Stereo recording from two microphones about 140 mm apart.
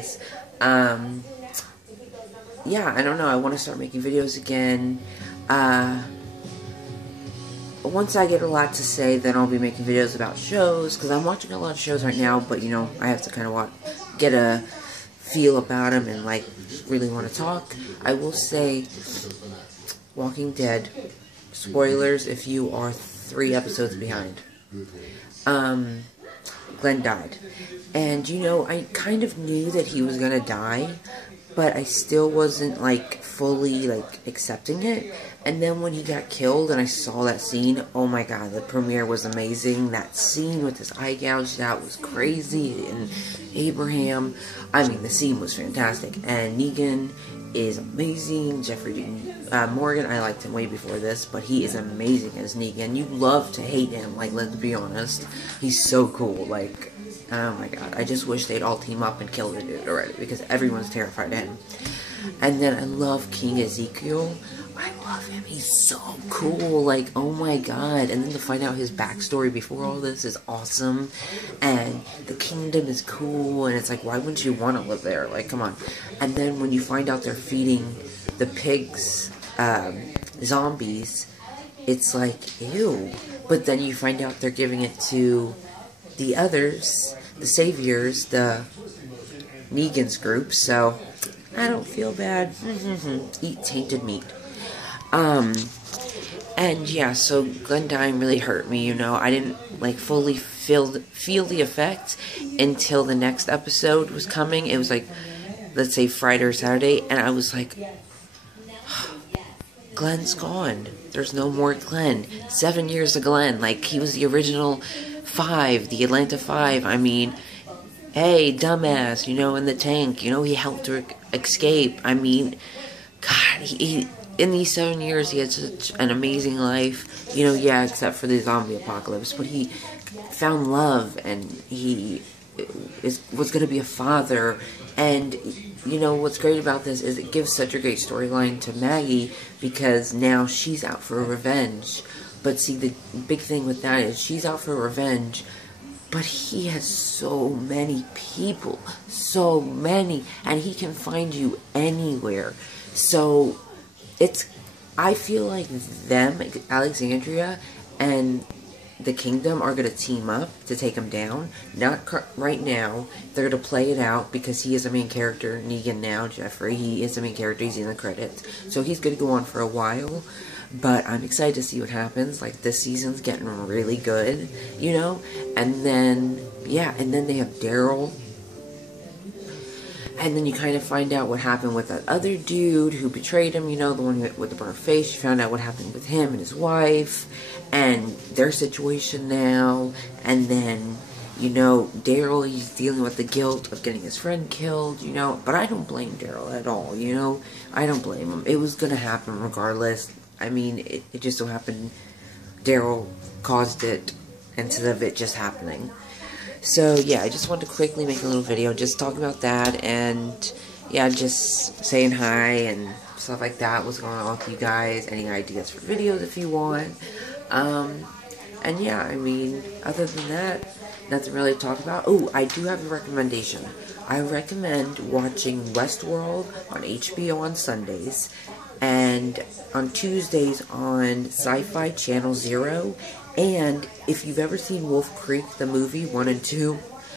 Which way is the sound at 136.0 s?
10° left (ahead or behind).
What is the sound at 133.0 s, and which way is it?
Speech, 10° left (ahead or behind).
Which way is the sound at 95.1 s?
20° left (ahead or behind).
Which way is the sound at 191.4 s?
15° left (ahead or behind).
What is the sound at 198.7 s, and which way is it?
Speech, 15° left (ahead or behind).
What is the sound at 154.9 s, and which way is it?
Speech, 15° left (ahead or behind).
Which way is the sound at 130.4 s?
10° left (ahead or behind).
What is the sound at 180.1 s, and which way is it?
Speech, 10° left (ahead or behind).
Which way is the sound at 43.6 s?
20° left (ahead or behind).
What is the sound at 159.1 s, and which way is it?
Speech, 5° left (ahead or behind).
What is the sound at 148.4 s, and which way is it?
Speech, 15° left (ahead or behind).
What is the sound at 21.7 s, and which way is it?
Speech, 15° left (ahead or behind).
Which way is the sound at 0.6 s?
15° left (ahead or behind).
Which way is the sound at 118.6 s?
Centre (ahead or behind).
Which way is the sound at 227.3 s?
15° left (ahead or behind).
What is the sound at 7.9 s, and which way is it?
Speech, 20° left (ahead or behind).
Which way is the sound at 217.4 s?
15° left (ahead or behind).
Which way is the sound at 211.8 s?
10° left (ahead or behind).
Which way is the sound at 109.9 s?
Centre (ahead or behind).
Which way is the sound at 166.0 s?
10° left (ahead or behind).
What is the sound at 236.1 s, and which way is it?
Speech, 20° left (ahead or behind).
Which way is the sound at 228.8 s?
15° left (ahead or behind).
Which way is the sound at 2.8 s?
15° left (ahead or behind).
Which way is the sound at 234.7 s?
25° right (ahead or behind).